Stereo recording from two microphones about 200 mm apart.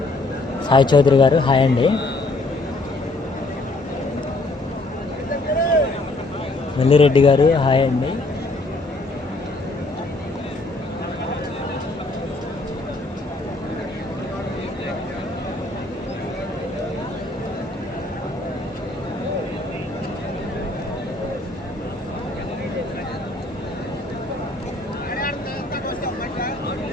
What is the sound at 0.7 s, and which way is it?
Speech, 25° left (ahead or behind).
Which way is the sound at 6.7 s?
25° left (ahead or behind).